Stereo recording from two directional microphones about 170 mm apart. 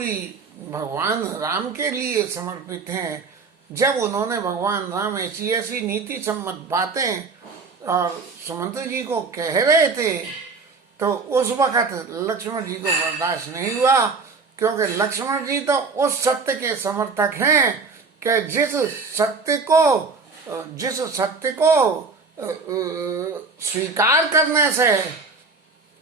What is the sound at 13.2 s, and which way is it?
Speech, 15° right (ahead or behind).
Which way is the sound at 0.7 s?
15° right (ahead or behind).